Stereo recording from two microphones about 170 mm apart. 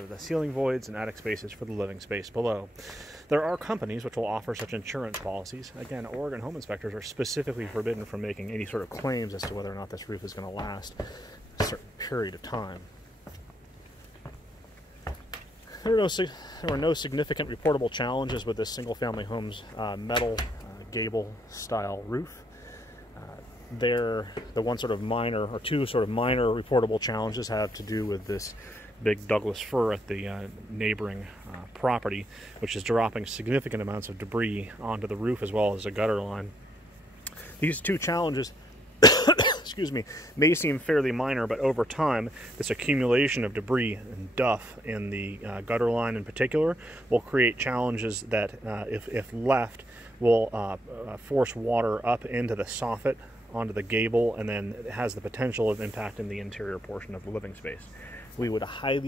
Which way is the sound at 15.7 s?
25° left (ahead or behind).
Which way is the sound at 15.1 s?
20° left (ahead or behind).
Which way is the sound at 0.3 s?
5° right (ahead or behind).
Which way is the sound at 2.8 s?
Centre (ahead or behind).